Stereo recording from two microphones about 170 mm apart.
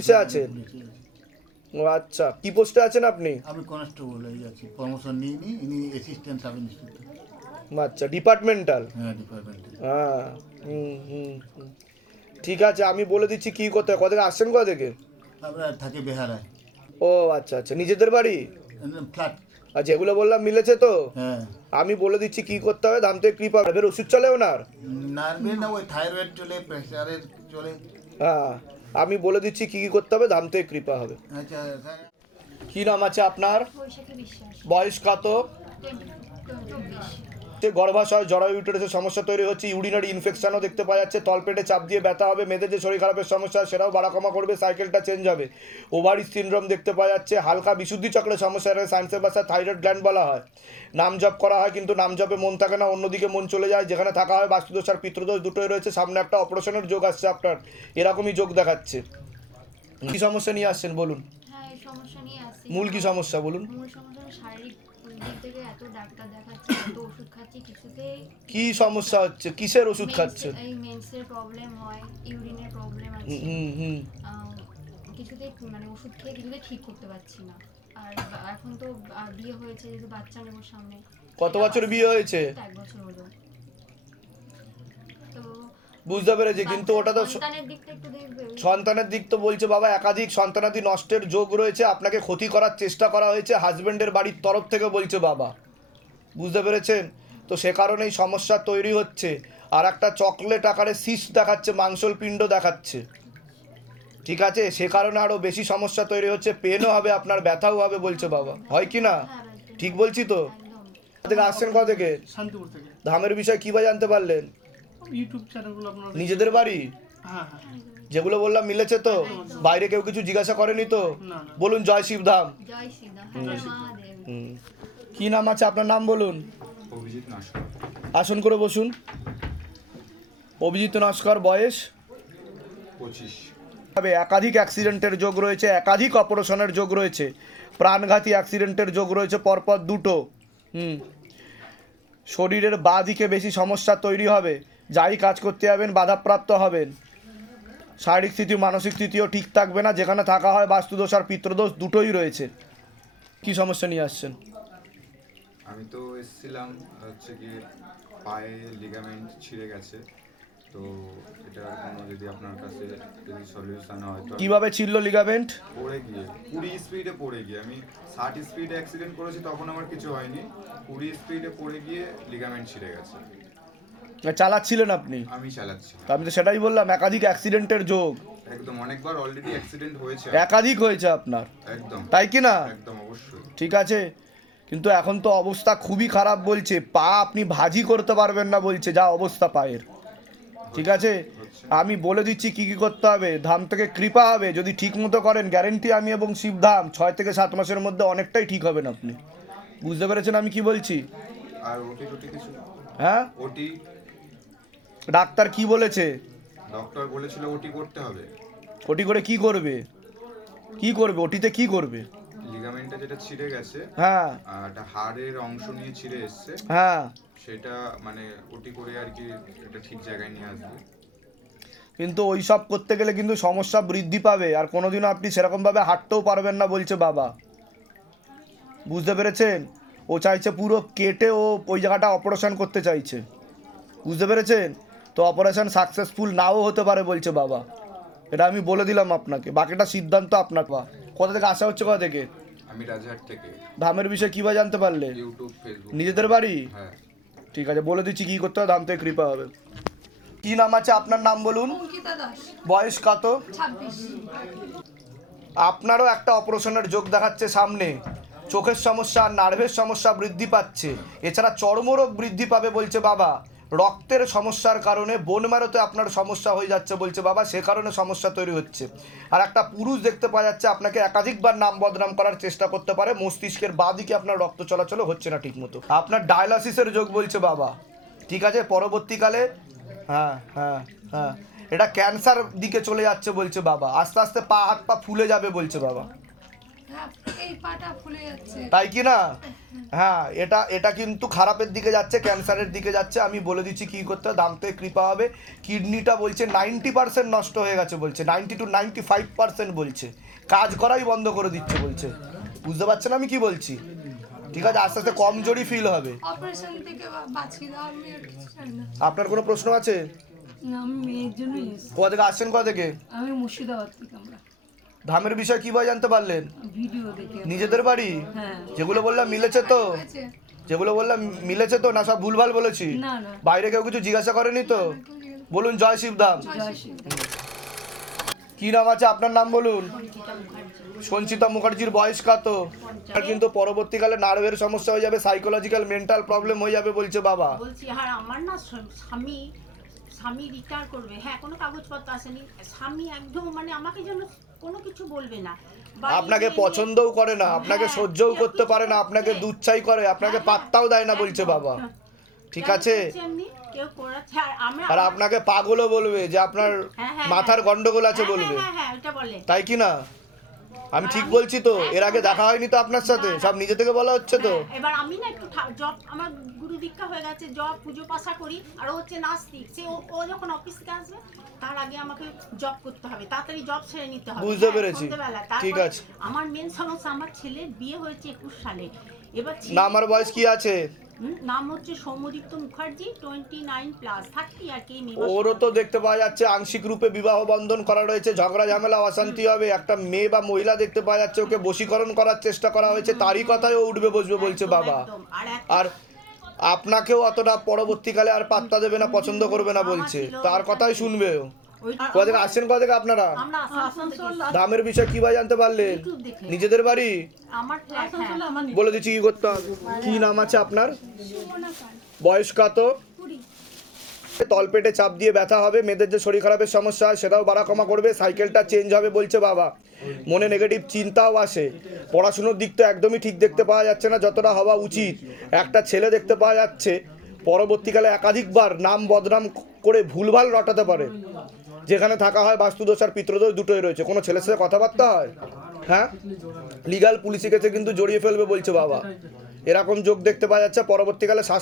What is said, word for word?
কিসে আছেন? ও আচ্ছা, কি পোস্টে আছেন আপনি? আমি কনস্টেবল এই আছি, প্রমোশন নিইনি, ইনি অ্যাসিস্ট্যান্ট সাব ইন্সপেক্টর। আচ্ছা, ডিপার্টমেন্টাল? হ্যাঁ ডিপার্টমেন্টাল। হ্যাঁ হুম হুম ঠিক আছে, আমি বলে দিচ্ছি কি করতে। কোথা থেকে আসছেন? কোথা থেকে? আমরা থাকি বেহারায়। ও আচ্ছা আচ্ছা, নিজেদের বাড়ি? ফ্ল্যাট। আর যেগুলো বললাম মিলেছে তো? হ্যাঁ। আমি বলে দিচ্ছি কি করতে হবে। দাম থেকে কৃপা, নার্ভের ওষুধ চলে ওনার? নার্ভের না, ওই থাইরয়েড চলে, প্রেসারের চলে। হ্যাঁ, আমি বলে দিচ্ছি কি কি করতে হবে, দাম থেকে কৃপা হবে। আচ্ছা, কি নাম আছে আপনার? বয়স কত? গর্ভাশয়, জরায়ু, ইউটেরাসের সমস্যা তৈরি হচ্ছে, ইউরিনারি ইনফেকশনও দেখতে পাওয়া যাচ্ছে, তলপেটে চাপ দিয়ে ব্যথা হবে, মেয়েদের যে শরীর খারাপের সমস্যা সেটাও বাড়া কমা করবে, সাইকেলটা চেঞ্জ হবে, ওভারি সিনড্রোম দেখতে পাওয়া যাচ্ছে, হালকা বিশুদ্ধি চক্রের সমস্যা, সায়েন্সের ভাষায় থাইরয়েড গ্ল্যান্ড বলা হয়। নাম জপ করা হয় কিন্তু নাম জপে মন থাকে না, অন্যদিকে মন চলে যায়, যেখানে থাকা হয় বাস্তুদোষ আর পিতৃদোষ দুটোই রয়েছে, সামনে একটা অপারেশনের যোগ আসছে আপনার, এরকমই যোগ দেখাচ্ছে। কি সমস্যা নিয়ে আসছেন বলুন? মূল কি সমস্যা বলুন? কি সমস্যা হচ্ছে? কিসের ওষুধ খাচ্ছেন? এই মেন্সের প্রবলেম হয়, ইউরিনের প্রবলেম আছে, হুম হুম কিছুতে মানে ওষুধ খেয়ে কিছুতে ঠিক করতে পারছি না। আর এখন তো বিয়ে হয়েছে, যে বাচ্চা নেব সামনে। কত বছর বিয়ে হয়েছে? এক বছর হলো। তো বুঝতে পেরেছি, কিন্তু ওটা তো সন্তানের দিকটা একটু দেখবে। সন্তানের দিক তো বলছে বাবা একাধিক সন্তানাদি নষ্টের যোগ রয়েছে, আপনাকে ক্ষতি করার চেষ্টা করা হয়েছে হাজবেন্ডের বাড়ির তরফ থেকে বলছে বাবা, বুঝতে পেরেছেন? তো সে কারণেই সমস্যা তৈরি হচ্ছে। আর একটা চকলেট আকারে সিস্ট দেখাচ্ছে, মাংসল পিণ্ড দেখাচ্ছে, ঠিক আছে? সে কারণে আরও বেশি সমস্যা তৈরি হচ্ছে, পেনও হবে আপনার, ব্যথাও হবে বলছে বাবা, হয় কি না? ঠিক বলছি তো? থেকে আসছেন কোথা থেকে? শান্তিপুর থেকে। ধামের বিষয় কীভাবে জানতে পারলেন? ইউটিউব চ্যানেলগুলো আপনার। নিজেদের বাড়ি? হ্যাঁ হ্যাঁ। যেগুলো বললাম মিলেছে তো? বাইরে কেউ কিছু জিজ্ঞাসা করেনি তো? বলুন জয় শিবধাম। জয় শিবধাম। হুম, কি নাম আছে আপনার? নাম বলুন। অভিজিৎ নস্কর। আসন করে বসুন। অভিজিৎ নস্কর, বয়স? পঁচিশ। তবে একাধিক অ্যাক্সিডেন্টের যোগ রয়েছে, একাধিক অপারেশনের যোগ রয়েছে, প্রাণঘাতী অ্যাক্সিডেন্টের যোগ রয়েছে পরপর দুটো। হুম, শরীরের বাঁ দিকে বেশি সমস্যা তৈরি হবে, যাই কাজ করতে যাবেন বাধাপ্রাপ্ত হবেন, শারীরিক স্থিতি মানসিক স্থিতিও ঠিক থাকবে না, যেখানে থাকা হয় বাস্তুদোষ আর পিতৃদোষ দুটোই রয়েছে। কি সমস্যা নিয়ে আসছেন? আমি তো এসেছিলাম হচ্ছে কি পায়ে লিগামেন্ট ছিঁড়ে গেছে, তো এটা কোনো যদি আপনার কাছে যদি সলিউশন হয় তো। কিভাবে ছিঁড়লো লিগামেন্ট? পড়ে গিয়ে, কুড়ি স্পিডে পড়ে গিয়ে। আমি ষাট স্পিডে অ্যাক্সিডেন্ট করেছি, তখন আমার কিছু হয়নি, কুড়ি স্পিডে পড়ে গিয়ে লিগামেন্ট ছিঁড়ে গেছে। চালাচ্ছিলেন আপনি? আমি চালাচ্ছি। আমি তো সেটাই বললাম, একাধিক অ্যাক্সিডেন্টের যোগ। একদম, অনেকবার অলরেডি অ্যাক্সিডেন্ট হয়েছে। একাধিক হয়েছে আপনার? একদম। তাই কি না? একদম, অবশ্যই। ঠিক আছে, কিন্তু এখন তো অবস্থা খুবই খারাপ বলছে, পা আপনি ভাজি করতে পারবেন না বলছে, যা অবস্থা পায়ের। ঠিক আছে, আমি বলে দিচ্ছি কি কি করতে হবে। ধাম থেকে কৃপা হবে, যদি ঠিক মতো করেন গ্যারেন্টি আমি এবং শিবধাম ছয় থেকে সাত মাসের মধ্যে অনেকটাই ঠিক হবেন আপনি। বুঝতে পেরেছেন আমি কি বলছি? আর ওটি ওটি কিছু? হ্যাঁ, ওটি ডাক্তার কি বলেছে? ডক্টর বলেছিল ওটি করতে হবে। ওটি করে কি করবে? কি করবে ওটিতে? কি করবে? লিগামেন্টটা যেটা ছিঁড়ে গেছে, হ্যাঁ, আর একটা হাড়ের অংশ নিয়ে ছিঁড়ে এসেছে, হ্যাঁ, সেটা মানে ওটি করে আর কি এটা ঠিক জায়গায় নিয়ে আসবে। কিন্তু ওই সব করতে গেলে কিন্তু সমস্যা বৃদ্ধি পাবে, আর কোনোদিনও আপনি সেরকমভাবে হাঁটতেও পারবেন না বলছে বাবা। বুঝতে পেরেছেন? ও চাইছে পুরো কেটে ও ওই জায়গাটা অপারেশন করতে চাইছে, বুঝতে পেরেছেন? তো অপারেশন সাকসেসফুল নাও হতে পারে বলছে বাবা, এটা আমি বলে দিলাম আপনাকে, বাকিটা সিদ্ধান্ত আপনার। পা কোথা থেকে আসা হচ্ছে? কোথা থেকে? আমি রাজহাট থেকে। ধামের বিষয়ে কীভাবে জানতে পারলে? YouTube, Facebook. নিজেদের বাড়ি? হ্যাঁ। ঠিক আছে, বলে দিচ্ছি কী করতে হবে, ধাম থেকে কৃপা হবে। কি নাম আছে আপনার? নাম বলুন। অঙ্কিতা দাস। বয়স কত? ছাব্বিশ। আপনারও একটা অপারেশনের যোগ দেখাচ্ছে সামনে। চোখের সমস্যা, নার্ভের সমস্যা বৃদ্ধি পাচ্ছে, এছাড়া চর্মরোগ বৃদ্ধি পাবে বলছে বাবা। রক্তের সমস্যার কারণে বোন ম্যারোতে আপনার সমস্যা হয়ে যাচ্ছে বলছে বাবা, সে কারণে সমস্যা তৈরি হচ্ছে। আর একটা পুরুষ দেখতে পাওয়া যাচ্ছে আপনাকে একাধিকবার নাম বদনাম করার চেষ্টা করতে পারে, মস্তিষ্কের বাঁ দিকে আপনার রক্ত চলাচল হচ্ছে না ঠিক মতো। আপনার ডায়ালাসিসের যোগ বলছে বাবা, ঠিক আছে? পরবর্তীকালে হ্যাঁ হ্যাঁ হ্যাঁ এটা ক্যান্সার দিকে চলে যাচ্ছে বলছে বাবা, আস্তে আস্তে পা হাত পা ফুলে যাবে বলছে বাবা। তাই কি না? হ্যাঁ, এটা এটা কিন্তু খারাপের দিকে যাচ্ছে, ক্যান্সারের দিকে যাচ্ছে। আমি বলে দিচ্ছি কী করতে হবে, দাম থেকে কৃপা হবে। কিডনিটা বলছে নাইনটি পার্সেন্ট নষ্ট হয়ে গেছে বলছে, ninety two ninety five percent বলছে, কাজ করাই বন্ধ করে দিচ্ছে বলছে। বুঝতে পারছেন আমি কি বলছি? ঠিক আছে, আস্তে আস্তে কমজোরি ফিল হবে। অপারেশন থেকে বাঁচিয়ে দাও, আমি আর কিছু চাই না। আপনার কোনো প্রশ্ন আছে? না, আমি মেয়ের জন্যই এসেছি। কোথা থেকে আসছেন? কোথা থেকে? আমি মুর্শিদাবাদ থেকে। আমরা ধামের বিষয় কিভাবে জানতে পারলেন? ভিডিও দেখে। নিজেদের বাড়ি? হ্যাঁ। যেগুলো বললাম মিলেছে তো? যেগুলো বললাম মিলেছে তো, না সব ভুলভাল বলেছি? না না, বাইরে কেউ কিছু জিজ্ঞাসা করেনি তো? বলুন জয় শিবধাম। জয় শিবধাম। কি নাম আছে আপনার? নাম বলুন। সঞ্চিতা মুখার্জির বয়স কত? কিন্তু পরবর্তীকালে নার্ভের সমস্যা হয়ে যাবে, সাইকোলজিক্যাল মেন্টাল প্রবলেম হয়ে যাবে বলছে বাবা। বলছি আর আমার না স্বামী স্বামী রিটায়ার করবে, হ্যাঁ কোনো কাগজপত্র আসেনি, স্বামী একদম মানে আমাকে যেন কোনো কিছু বলবে না, আপনাকে পছন্দও করে না, আপনাকে সহ্যও করতে পারে না, আপনাকে দুচ্ছাই করে, আপনাকে পাত্তাও দেয় না বলছে বাবা। ঠিক আছে, আর আপনাকে পাগলও বলবে, যে আপনার মাথার গন্ডগোল আছে বলবে, তাই কি না? আমি ঠিক বলছি তো? এর আগে দেখা হয়নি তো আপনার সাথে? সব নিজে থেকে বলা হচ্ছে তো? এবার আমি না একটু জব, আমার গুরু দীক্ষা হয়ে গেছে, জব পুজো পাশা করি, আর ও হচ্ছে নাস্তিক। সে ও যখন অফিস থেকে আসবে তার আগে আমাকে জব করতে হবে, তাড়াতাড়ি জব ছেড়ে নিতে হবে। বুঝতে পেরেছি, ঠিক আছে। আমার মেন সমস্যা, আমার ছেলের বিয়ে হয়েছে একুশ সালে। এবার না, আমার বয়স কি আছে? নাম হচ্ছে সৌম্যদীপ্ত Mukherjee, twenty nine plus, thirty আর কি। ওরও তো দেখতে পাওয়া যাচ্ছে আংশিক রূপে বিবাহ বন্ধন করা রয়েছে, ঝগড়া ঝামেলা অশান্তি হবে। একটা মেয়ে বা মহিলা দেখতে পাওয়া যাচ্ছে, ওকে বশীকরণ করার চেষ্টা করা হয়েছে, তারই কথায় ও উঠবে বসবে বলছে বাবা। আর আপনাকেও অতটা পরবর্তীকালে আর পাত্তা দেবে না, পছন্দ করবে না বলছে, তার কথাই শুনবে ও। কোথা থেকে আসছেন? কোথা থেকে আপনারা? দামের বিষয় কিভাবে জানতে পারলেন? নিজেদের বাড়ি? বলে দিচ্ছি কি করতে হবে। কি নাম আছে আপনার? বয়স কত? তলপেটে চাপ দিয়ে ব্যথা হবে, মেয়েদের যে শরীর খারাপের সমস্যা হয় সেটাও বাড়া কমা করবে, সাইকেলটা চেঞ্জ হবে বলছে বাবা। মনে নেগেটিভ চিন্তাও আসে, পড়াশুনোর দিক তো একদমই ঠিক দেখতে পাওয়া যাচ্ছে না যতটা হওয়া উচিত। একটা ছেলে দেখতে পাওয়া যাচ্ছে পরবর্তীকালে একাধিকবার নাম বদনাম করে ভুলভাল রটাতে পারে, যেখানে থাকা হয় বাস্তুদোষ আর পিতৃদোষ দুটোই রয়েছে। কোনো ছেলের সাথে কথাবার্তা হয়, হ্যাঁ লিগাল পুলিশি কেসে কিন্তু জড়িয়ে ফেলবে বলছে বাবা। এরকম যোগ দেখতে পাওয়া যাচ্ছে, পরবর্তীকালে শ্বাস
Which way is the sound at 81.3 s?
50° right (ahead or behind).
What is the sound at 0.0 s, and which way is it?
Speech, 50° left (ahead or behind).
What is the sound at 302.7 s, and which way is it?
A man's voice, 45° right (ahead or behind).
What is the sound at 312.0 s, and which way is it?
A man's voice, 65° right (ahead or behind).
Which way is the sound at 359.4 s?
50° left (ahead or behind).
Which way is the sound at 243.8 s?
30° right (ahead or behind).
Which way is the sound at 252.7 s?
55° right (ahead or behind).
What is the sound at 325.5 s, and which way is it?
A man's voice, 55° right (ahead or behind).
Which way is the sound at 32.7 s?
45° right (ahead or behind).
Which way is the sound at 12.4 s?
45° left (ahead or behind).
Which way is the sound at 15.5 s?
10° left (ahead or behind).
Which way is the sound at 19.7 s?
50° left (ahead or behind).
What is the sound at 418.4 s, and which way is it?
Speech, 45° right (ahead or behind).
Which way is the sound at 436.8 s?
55° right (ahead or behind).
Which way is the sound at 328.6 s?
55° left (ahead or behind).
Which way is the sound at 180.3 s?
25° right (ahead or behind).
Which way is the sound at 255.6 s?
45° right (ahead or behind).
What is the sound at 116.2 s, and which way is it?
A man's voice, 55° right (ahead or behind).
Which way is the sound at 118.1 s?
50° right (ahead or behind).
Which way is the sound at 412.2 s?
50° right (ahead or behind).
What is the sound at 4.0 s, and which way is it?
Speech, centre (ahead or behind).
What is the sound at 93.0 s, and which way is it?
Speech, 50° right (ahead or behind).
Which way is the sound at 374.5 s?
50° left (ahead or behind).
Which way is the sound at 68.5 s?
50° right (ahead or behind).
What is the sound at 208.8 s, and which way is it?
Speech, 25° right (ahead or behind).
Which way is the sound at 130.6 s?
40° right (ahead or behind).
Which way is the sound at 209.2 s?
25° right (ahead or behind).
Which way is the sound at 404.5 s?
45° left (ahead or behind).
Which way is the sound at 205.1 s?
20° right (ahead or behind).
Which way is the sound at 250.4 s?
55° right (ahead or behind).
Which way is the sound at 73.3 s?
50° right (ahead or behind).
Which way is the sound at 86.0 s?
50° right (ahead or behind).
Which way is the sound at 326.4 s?
15° right (ahead or behind).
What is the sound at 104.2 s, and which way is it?
Speech, 50° right (ahead or behind).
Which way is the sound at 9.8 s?
45° left (ahead or behind).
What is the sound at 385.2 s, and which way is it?
Speech, 45° left (ahead or behind).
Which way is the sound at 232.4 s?
20° right (ahead or behind).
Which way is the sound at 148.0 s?
20° right (ahead or behind).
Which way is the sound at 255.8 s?
50° right (ahead or behind).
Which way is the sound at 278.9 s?
50° right (ahead or behind).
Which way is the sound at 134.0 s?
20° right (ahead or behind).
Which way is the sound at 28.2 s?
45° left (ahead or behind).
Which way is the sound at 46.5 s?
45° right (ahead or behind).